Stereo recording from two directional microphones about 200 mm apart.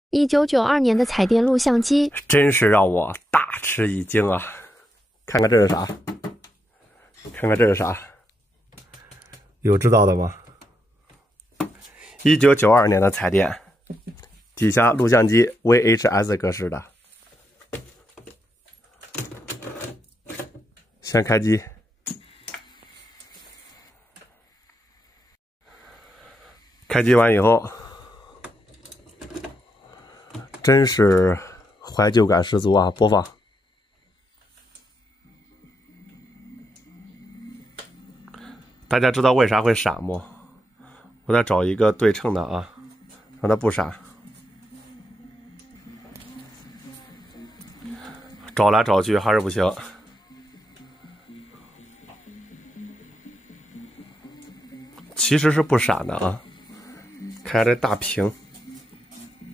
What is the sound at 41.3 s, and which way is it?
Speech, 5° left (ahead or behind).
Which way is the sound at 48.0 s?
5° left (ahead or behind).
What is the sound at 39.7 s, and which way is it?
Speech, 5° left (ahead or behind).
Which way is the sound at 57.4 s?
Centre (ahead or behind).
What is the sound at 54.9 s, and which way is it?
Speech, 5° left (ahead or behind).